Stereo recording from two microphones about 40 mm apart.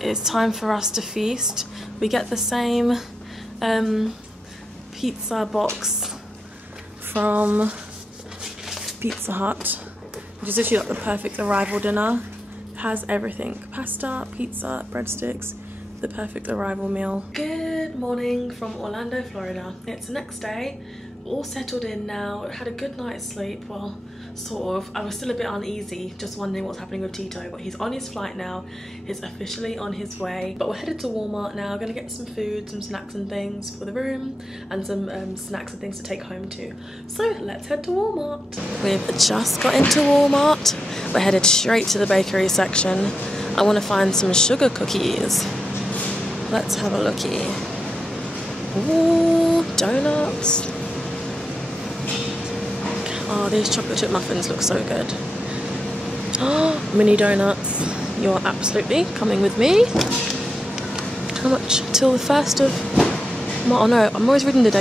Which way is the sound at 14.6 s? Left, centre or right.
Right.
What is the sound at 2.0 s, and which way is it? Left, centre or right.
A woman's voice, centre.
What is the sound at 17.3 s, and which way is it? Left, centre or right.
Female singing, centre.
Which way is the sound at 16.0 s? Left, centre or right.
Right.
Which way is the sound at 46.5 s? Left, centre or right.
Centre.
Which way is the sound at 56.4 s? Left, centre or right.
Centre.